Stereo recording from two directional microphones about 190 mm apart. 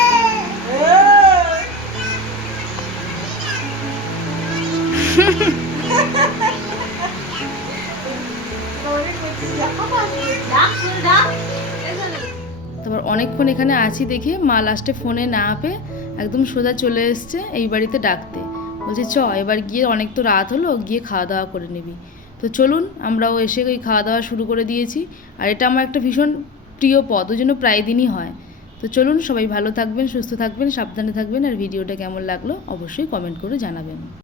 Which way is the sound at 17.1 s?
45° left (ahead or behind).